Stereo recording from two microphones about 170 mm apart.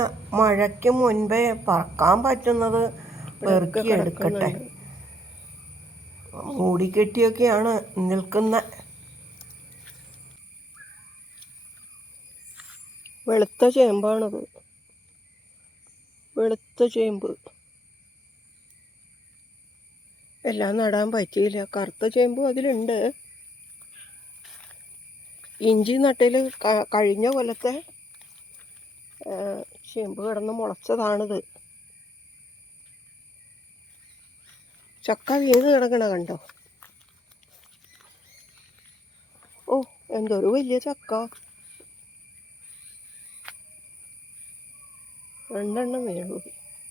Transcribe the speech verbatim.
മഴയ്ക്ക് മുൻപേ പറക്കാൻ പറ്റുന്നത് പെറുക്കി എടുക്കട്ടെ. മൂടിക്കെട്ടിയൊക്കെയാണ് നിൽക്കുന്ന. വെളുത്ത ചേമ്പാണത്, വെളുത്ത ചേമ്പ്. എല്ലാം നടാൻ പറ്റിയില്ല. കറുത്ത ചേമ്പും അതിലുണ്ട്. ഇഞ്ചി നട്ടിൽ കഴിഞ്ഞ കൊല്ലത്തെ ചേമ്പ് കിടന്ന് മുളച്ചതാണിത്. ചക്ക വീണ് കിടക്കണ കണ്ടോ? ഓ, എന്തൊരു വലിയ ചക്ക! രണ്ടെണ്ണം വീണു.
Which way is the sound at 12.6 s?
5° right (ahead or behind).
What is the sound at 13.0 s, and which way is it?
Jingle bell, 15° left (ahead or behind).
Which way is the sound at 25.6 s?
30° left (ahead or behind).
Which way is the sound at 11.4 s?
30° left (ahead or behind).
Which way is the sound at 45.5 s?
10° left (ahead or behind).